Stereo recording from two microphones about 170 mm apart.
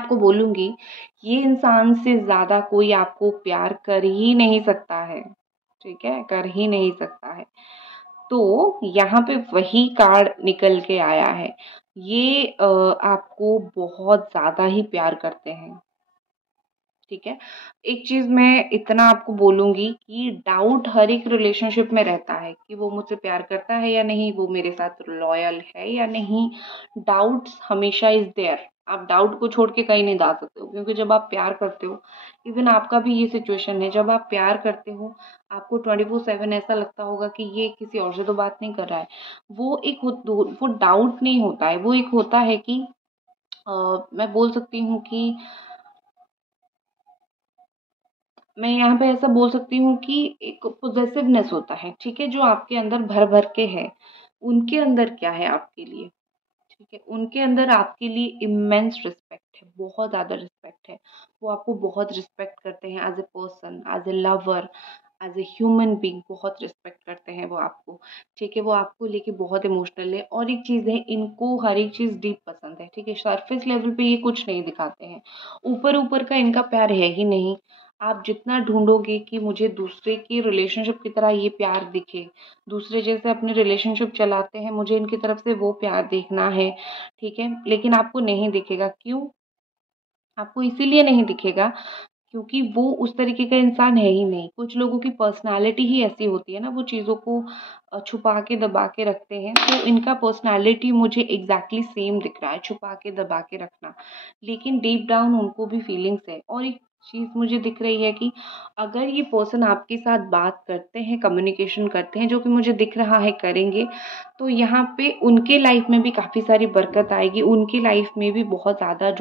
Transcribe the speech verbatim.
आपको बोलूँगी, ये इंसान से ज़्यादा कोई आपको प्यार कर ही नहीं सकता है, ठीक है, कर ही नहीं सकता है। तो यहाँ पे वही कार्ड निकल के आया है। ये आ, आपको बहुत ज़्यादा ही प्यार करते हैं, ठीक है। एक चीज़ मैं इतना आपको बोलूँगी कि डाउट हर एक रिलेशनशिप में रहता है कि वो मुझसे प्यार करता है या नहीं, वो मेरे साथ लॉयल है या नहीं। डाउट्स हमेशा इज देयर। आप डाउट को छोड़ के कहीं नहीं जा सकते हो, क्योंकि जब आप प्यार करते हो, इवन आपका भी ये सिचुएशन है, जब आप प्यार करते हो आपको ट्वेंटी फोर सेवन ऐसा लगता होगा कि ये किसी और से तो बात नहीं कर रहा है। वो एक वो डाउट नहीं होता है, वो एक होता है कि आ, मैं बोल सकती हूँ कि मैं यहाँ पे ऐसा बोल सकती हूँ कि एक पोजेसिवनेस होता है, ठीक है, जो आपके अंदर भर भर के है। उनके अंदर क्या है आपके लिए, ठीक है, उनके अंदर आपके लिए इमेंस रिस्पेक्ट है, बहुत ज़्यादा रिस्पेक्ट है। वो आपको बहुत रिस्पेक्ट करते हैं as a person, as a lover, as a human being, बहुत रिस्पेक्ट करते हैं वो आपको, ठीक है। वो आपको लेके बहुत इमोशनल है। और एक चीज़ है, इनको हर एक चीज़ डीप पसंद है, ठीक है। सरफेस लेवल पे ये कुछ नहीं दिखाते हैं, ऊपर ऊपर का इनका प्यार है ही नहीं। आप जितना ढूंढोगे कि मुझे दूसरे की रिलेशनशिप की तरह ये प्यार दिखे, दूसरे जैसे अपने रिलेशनशिप चलाते हैं, मुझे इनकी तरफ से वो प्यार देखना है, ठीक है, लेकिन आपको नहीं दिखेगा। क्यों? आपको इसीलिए नहीं दिखेगा क्योंकि वो उस तरीके का इंसान है ही नहीं। कुछ लोगों की पर्सनालिटी ही ऐसी होती है ना, वो चीज़ों को छुपा के दबा के रखते हैं। तो इनका पर्सनालिटी मुझे एग्जैक्टली सेम दिख रहा है, छुपा के दबा के रखना, लेकिन डीप डाउन उनको भी फीलिंग्स है। और एक चीज़ मुझे दिख रही है कि अगर ये पर्सन आपके साथ बात करते हैं, कम्युनिकेशन करते हैं, जो कि मुझे दिख रहा है करेंगे, तो यहाँ पे उनके लाइफ में भी काफ़ी सारी बरकत आएगी, उनकी लाइफ में भी बहुत ज़्यादा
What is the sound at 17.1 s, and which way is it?
A woman's voice, 45° right (ahead or behind).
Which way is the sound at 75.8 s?
45° right (ahead or behind).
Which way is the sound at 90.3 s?
35° right (ahead or behind).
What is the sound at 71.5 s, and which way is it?
Speech, 30° right (ahead or behind).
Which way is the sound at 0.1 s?
55° right (ahead or behind).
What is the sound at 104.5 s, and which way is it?
Speech, 35° right (ahead or behind).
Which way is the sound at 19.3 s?
40° right (ahead or behind).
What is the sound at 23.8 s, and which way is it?
Speech, 50° right (ahead or behind).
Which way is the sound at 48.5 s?
40° right (ahead or behind).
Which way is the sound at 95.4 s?
35° right (ahead or behind).